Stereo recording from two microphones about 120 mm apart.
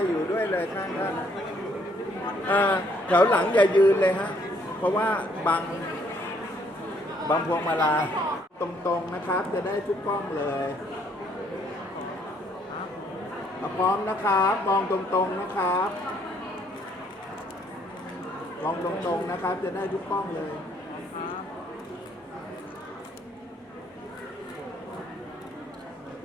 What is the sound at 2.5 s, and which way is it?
A man's voice, 15° left (ahead or behind).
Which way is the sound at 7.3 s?
15° left (ahead or behind).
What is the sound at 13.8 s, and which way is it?
Speech, 20° left (ahead or behind).